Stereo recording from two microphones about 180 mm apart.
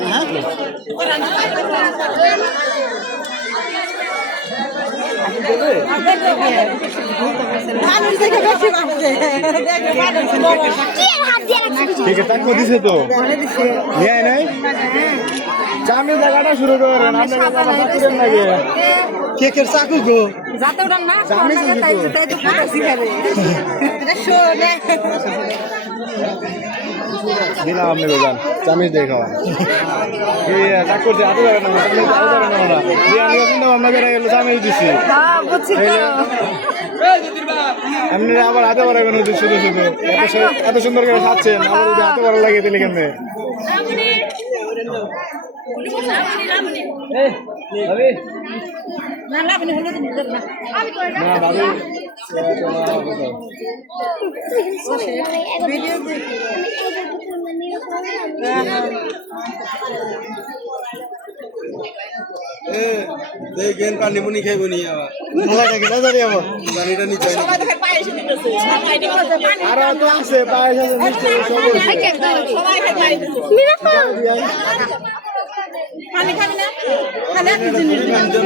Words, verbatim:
দিছে তো নাই চাকরি জায়গাটা শুরু করেন লাগে কেকের চাকু গো দিলাম আপনি বোঝান চামিচ দিয়ে খাওয়া চাক করতে হাতে যাবে না চিন্তা ভাবনা করে গেল চামিচ দিচ্ছি আপনি আবার হাতে বাড়াবেন শুধু শুধু এত সুন্দর করে খাচ্ছেন আবার যদি হাতে বাড়া লাগিয়ে দিলে কেমনে দেখেন পানি মুনি খাইব নি আবার আর তো আছে পায়েস আছে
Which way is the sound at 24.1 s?
70° left (ahead or behind).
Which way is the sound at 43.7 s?
75° left (ahead or behind).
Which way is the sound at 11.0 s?
25° left (ahead or behind).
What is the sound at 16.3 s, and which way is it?
A man's voice, 35° right (ahead or behind).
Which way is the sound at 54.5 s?
55° left (ahead or behind).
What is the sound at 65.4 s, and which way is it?
Speech, 55° left (ahead or behind).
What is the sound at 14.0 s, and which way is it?
Speech, 50° right (ahead or behind).